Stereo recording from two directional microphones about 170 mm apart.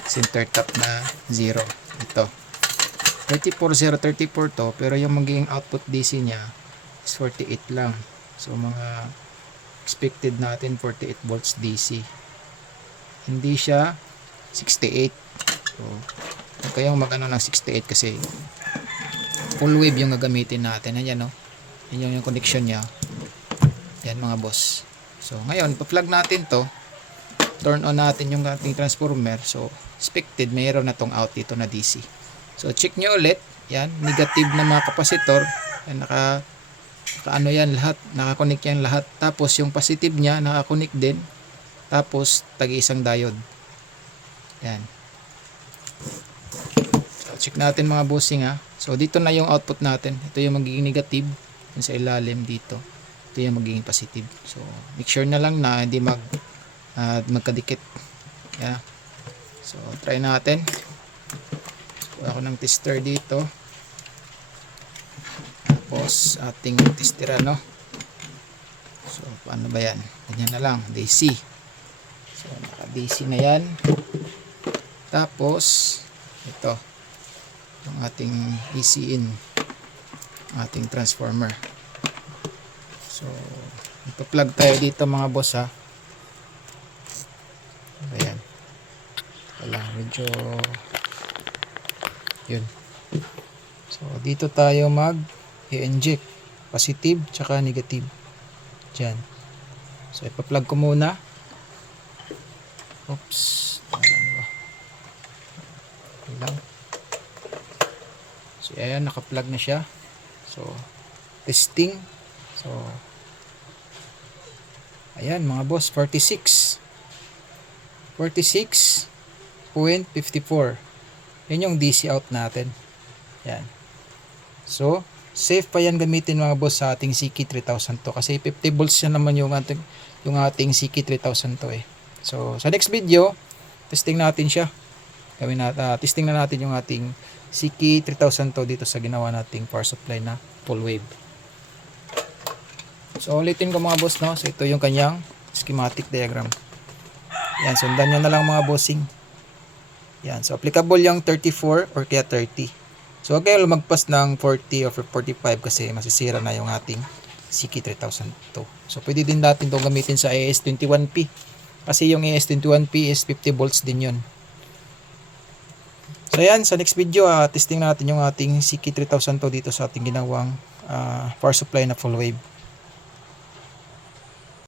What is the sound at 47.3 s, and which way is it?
Speech, 90° right.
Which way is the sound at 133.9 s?
5° right (ahead or behind).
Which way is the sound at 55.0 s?
90° right.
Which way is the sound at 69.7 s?
90° right.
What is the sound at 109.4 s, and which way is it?
Speech, 10° right (ahead or behind).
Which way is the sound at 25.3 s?
85° right.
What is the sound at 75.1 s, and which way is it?
Speech, 80° right.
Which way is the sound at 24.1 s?
70° right (ahead or behind).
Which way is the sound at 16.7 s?
90° right.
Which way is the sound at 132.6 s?
25° left (ahead or behind).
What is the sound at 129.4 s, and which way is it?
Speech, 25° left (ahead or behind).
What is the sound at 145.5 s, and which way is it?
Speech, 10° right (ahead or behind).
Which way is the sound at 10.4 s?
90° right.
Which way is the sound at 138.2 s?
10° left (ahead or behind).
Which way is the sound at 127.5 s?
20° left (ahead or behind).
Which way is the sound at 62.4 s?
90° right.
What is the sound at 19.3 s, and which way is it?
Speech, 90° right.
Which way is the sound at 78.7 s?
90° right.